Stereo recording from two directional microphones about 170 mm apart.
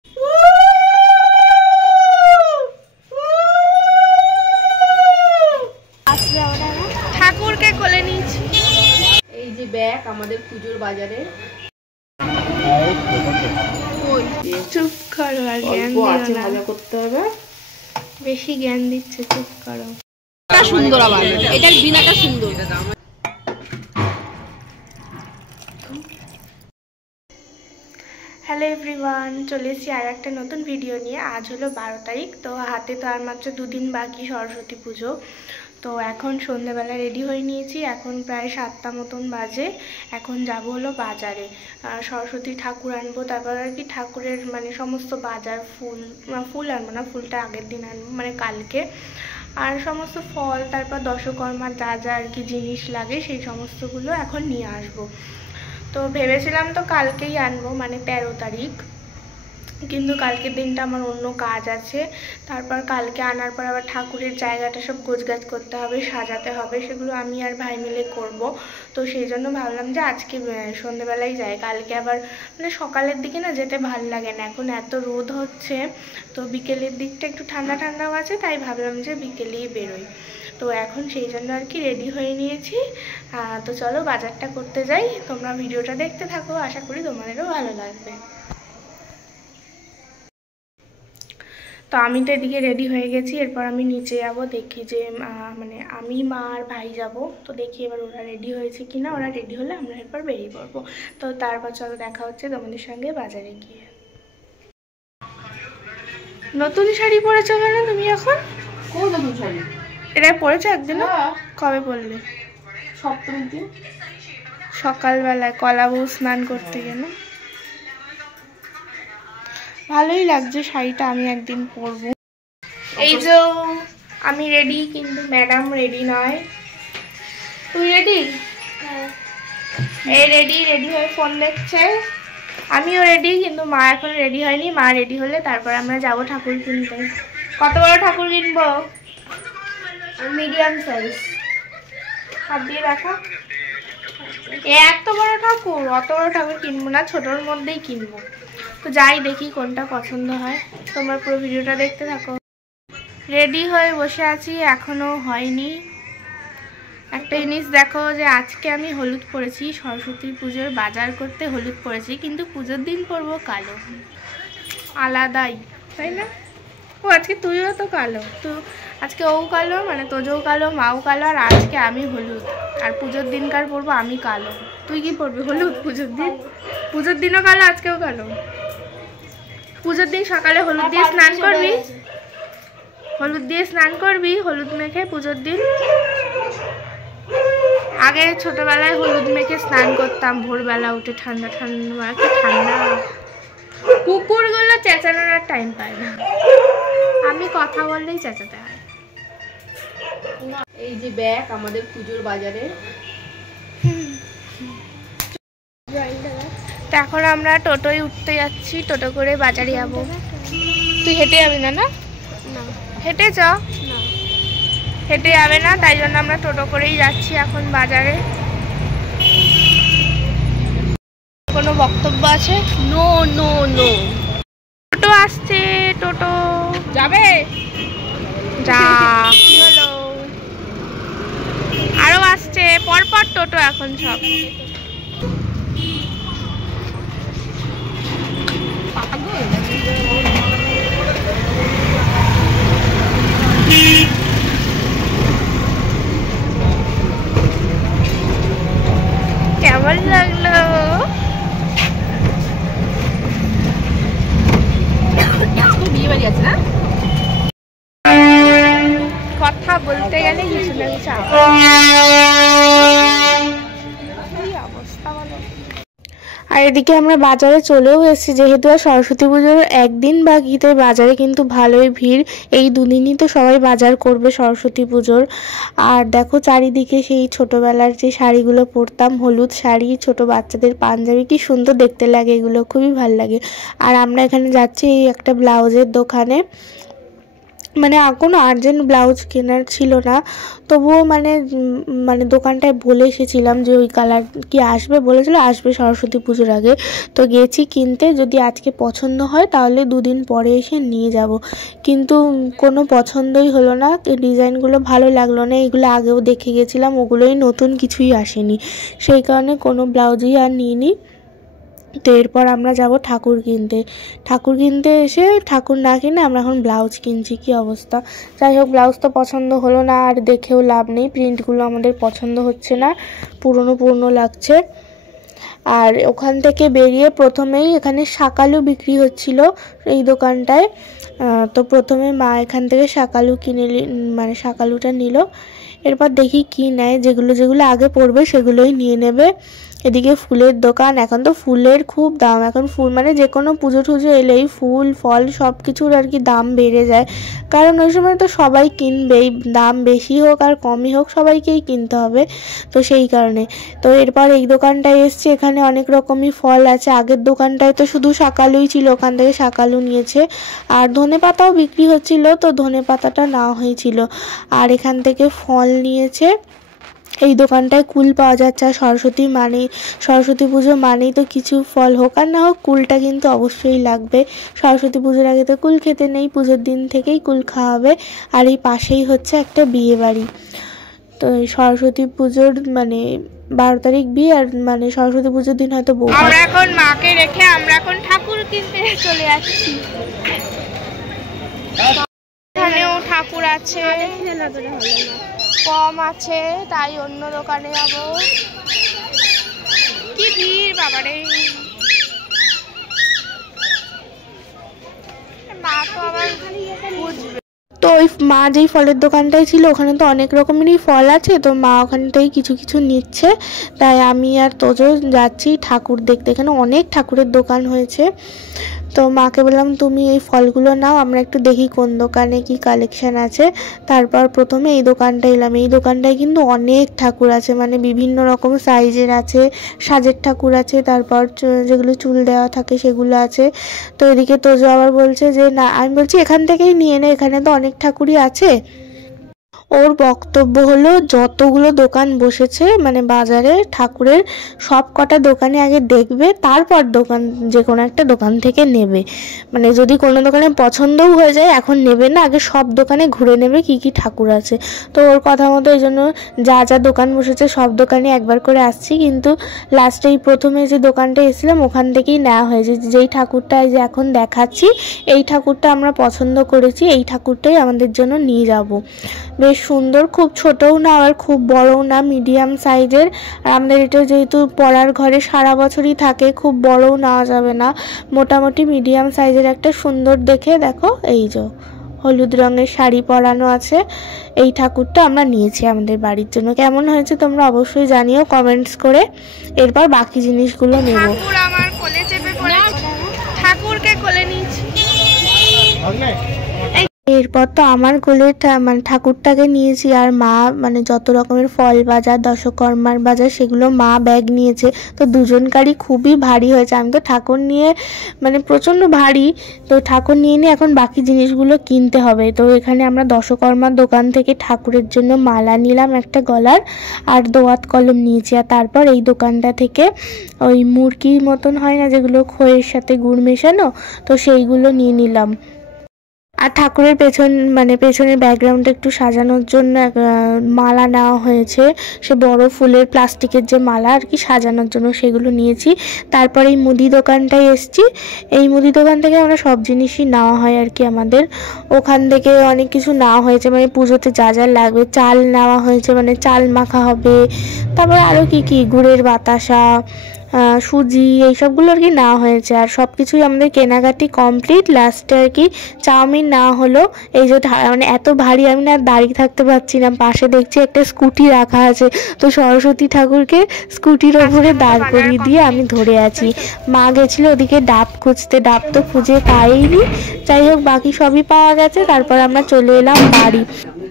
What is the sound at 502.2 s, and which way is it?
A woman's voice, 35° left (ahead or behind).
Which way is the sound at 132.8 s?
5° right (ahead or behind).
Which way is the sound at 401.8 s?
50° left (ahead or behind).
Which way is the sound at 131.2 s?
30° left (ahead or behind).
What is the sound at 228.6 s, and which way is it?
Speech, 5° left (ahead or behind).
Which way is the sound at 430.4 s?
35° left (ahead or behind).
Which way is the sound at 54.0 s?
5° right (ahead or behind).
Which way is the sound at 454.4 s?
40° left (ahead or behind).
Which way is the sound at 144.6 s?
5° left (ahead or behind).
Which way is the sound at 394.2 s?
90° right.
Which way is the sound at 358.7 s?
40° left (ahead or behind).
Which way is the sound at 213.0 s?
20° right (ahead or behind).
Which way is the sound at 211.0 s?
55° right (ahead or behind).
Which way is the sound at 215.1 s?
10° right (ahead or behind).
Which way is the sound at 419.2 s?
40° left (ahead or behind).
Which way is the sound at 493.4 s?
Centre (ahead or behind).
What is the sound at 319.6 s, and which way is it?
A woman's voice, 20° left (ahead or behind).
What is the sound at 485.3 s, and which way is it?
A woman's voice, 45° left (ahead or behind).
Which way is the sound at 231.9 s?
5° right (ahead or behind).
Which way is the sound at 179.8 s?
10° right (ahead or behind).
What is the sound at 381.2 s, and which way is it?
Speech, 30° left (ahead or behind).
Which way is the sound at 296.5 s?
50° left (ahead or behind).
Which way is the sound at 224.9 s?
5° right (ahead or behind).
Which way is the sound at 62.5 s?
5° right (ahead or behind).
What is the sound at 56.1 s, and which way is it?
Speech, 10° right (ahead or behind).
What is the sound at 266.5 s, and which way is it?
A woman's voice, 40° left (ahead or behind).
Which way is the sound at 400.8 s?
5° right (ahead or behind).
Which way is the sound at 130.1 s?
15° left (ahead or behind).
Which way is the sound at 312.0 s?
40° left (ahead or behind).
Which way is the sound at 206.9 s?
5° right (ahead or behind).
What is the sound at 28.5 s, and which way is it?
Speech, 5° right (ahead or behind).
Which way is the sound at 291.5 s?
25° left (ahead or behind).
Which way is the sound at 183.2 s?
10° right (ahead or behind).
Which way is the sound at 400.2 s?
15° right (ahead or behind).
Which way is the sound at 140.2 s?
Centre (ahead or behind).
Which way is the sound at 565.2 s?
45° left (ahead or behind).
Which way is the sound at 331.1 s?
35° left (ahead or behind).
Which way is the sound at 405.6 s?
10° left (ahead or behind).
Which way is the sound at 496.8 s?
45° left (ahead or behind).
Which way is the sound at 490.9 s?
Centre (ahead or behind).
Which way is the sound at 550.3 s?
35° left (ahead or behind).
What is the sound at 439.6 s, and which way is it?
Speech, 45° left (ahead or behind).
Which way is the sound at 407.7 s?
50° left (ahead or behind).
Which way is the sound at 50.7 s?
Centre (ahead or behind).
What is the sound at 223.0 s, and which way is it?
Speech, 5° right (ahead or behind).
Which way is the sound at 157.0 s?
5° right (ahead or behind).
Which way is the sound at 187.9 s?
Centre (ahead or behind).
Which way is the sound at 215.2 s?
5° right (ahead or behind).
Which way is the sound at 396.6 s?
5° right (ahead or behind).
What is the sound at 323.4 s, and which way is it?
Speech, 30° left (ahead or behind).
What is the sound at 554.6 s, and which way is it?
A woman's voice, 45° left (ahead or behind).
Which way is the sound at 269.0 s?
45° left (ahead or behind).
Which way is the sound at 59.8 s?
10° right (ahead or behind).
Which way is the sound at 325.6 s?
30° left (ahead or behind).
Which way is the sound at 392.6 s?
10° right (ahead or behind).